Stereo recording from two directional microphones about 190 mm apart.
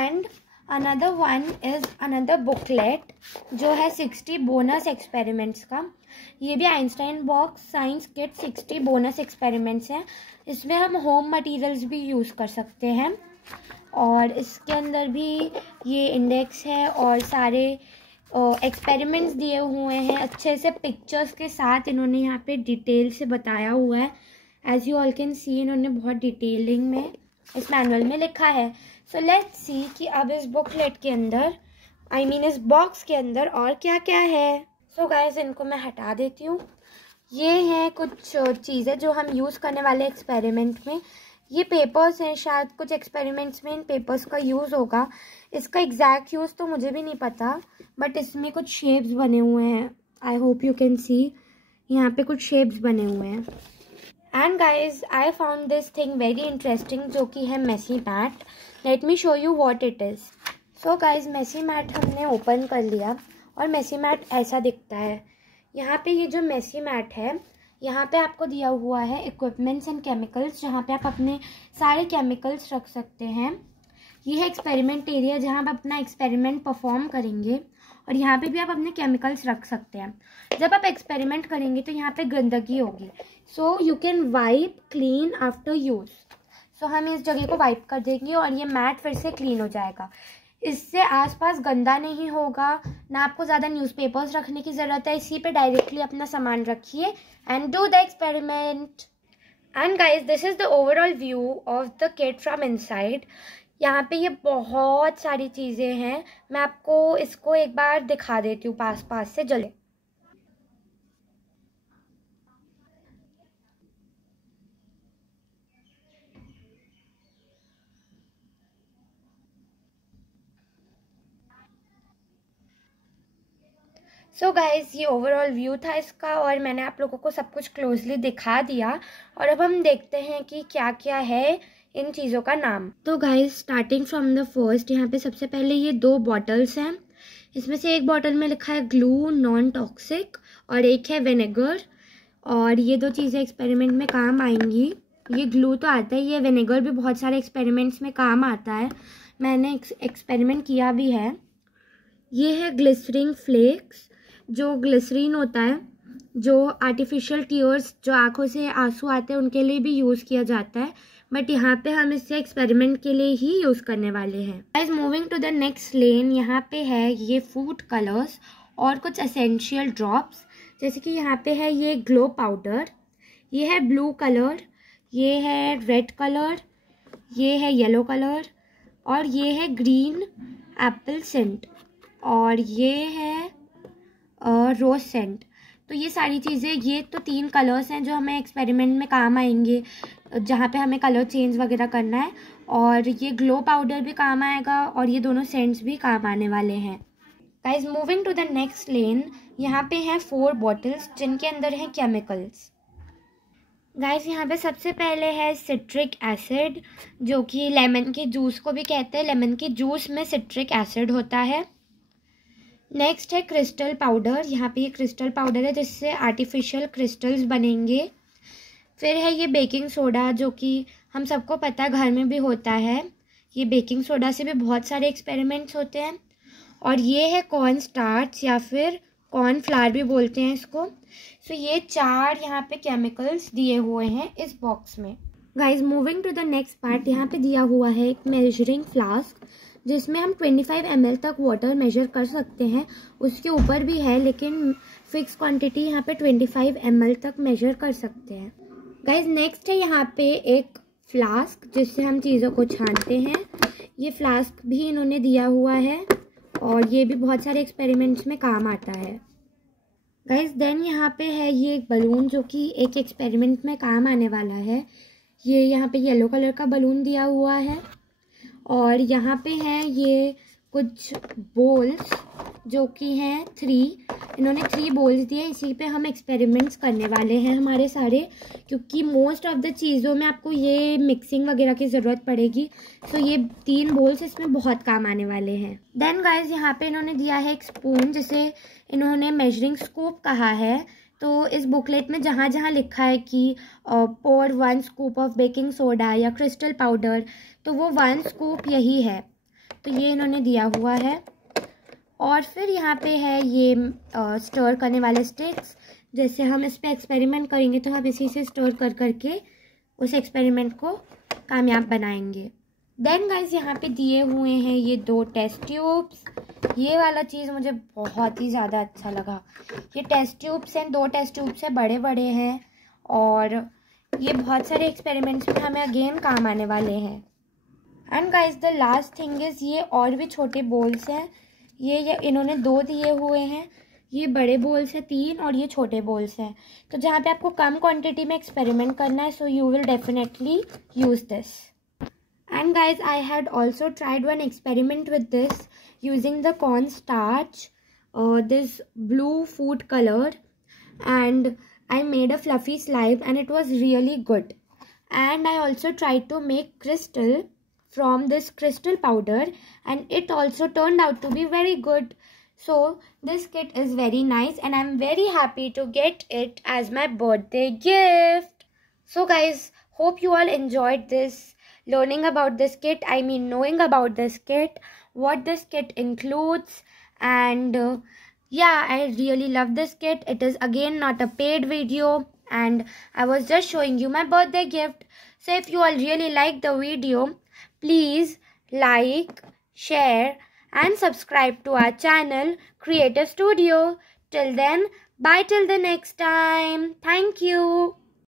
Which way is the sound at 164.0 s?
Centre (ahead or behind).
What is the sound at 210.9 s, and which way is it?
A woman's voice, centre (ahead or behind).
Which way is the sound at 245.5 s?
20° left (ahead or behind).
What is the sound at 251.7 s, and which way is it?
A woman's voice, 25° left (ahead or behind).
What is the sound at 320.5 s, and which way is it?
A woman's voice, 15° left (ahead or behind).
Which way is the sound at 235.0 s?
15° right (ahead or behind).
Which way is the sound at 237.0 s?
20° left (ahead or behind).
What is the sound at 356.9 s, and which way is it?
A woman's voice, 30° left (ahead or behind).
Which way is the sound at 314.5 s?
25° left (ahead or behind).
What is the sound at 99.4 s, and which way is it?
A woman's voice, 5° right (ahead or behind).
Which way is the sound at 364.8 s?
30° left (ahead or behind).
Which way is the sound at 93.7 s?
20° left (ahead or behind).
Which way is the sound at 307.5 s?
30° left (ahead or behind).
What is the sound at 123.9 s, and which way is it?
A woman's voice, 5° right (ahead or behind).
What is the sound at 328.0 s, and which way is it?
A woman's voice, 25° left (ahead or behind).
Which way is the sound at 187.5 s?
Centre (ahead or behind).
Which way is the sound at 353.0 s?
20° left (ahead or behind).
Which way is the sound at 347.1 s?
20° left (ahead or behind).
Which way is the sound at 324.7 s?
20° left (ahead or behind).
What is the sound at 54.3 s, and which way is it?
A woman's voice, 30° left (ahead or behind).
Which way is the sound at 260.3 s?
25° left (ahead or behind).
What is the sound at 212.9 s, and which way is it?
A woman's voice, 5° left (ahead or behind).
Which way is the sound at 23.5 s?
30° left (ahead or behind).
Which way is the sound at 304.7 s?
20° left (ahead or behind).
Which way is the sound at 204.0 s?
Centre (ahead or behind).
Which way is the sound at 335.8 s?
30° left (ahead or behind).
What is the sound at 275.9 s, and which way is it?
A woman's voice, 25° left (ahead or behind).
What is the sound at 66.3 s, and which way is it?
A woman's voice, 20° left (ahead or behind).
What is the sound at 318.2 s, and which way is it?
A woman's voice, 20° left (ahead or behind).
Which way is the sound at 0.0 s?
30° left (ahead or behind).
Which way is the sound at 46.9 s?
15° left (ahead or behind).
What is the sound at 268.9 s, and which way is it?
A woman's voice, 25° left (ahead or behind).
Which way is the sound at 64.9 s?
40° left (ahead or behind).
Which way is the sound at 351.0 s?
20° left (ahead or behind).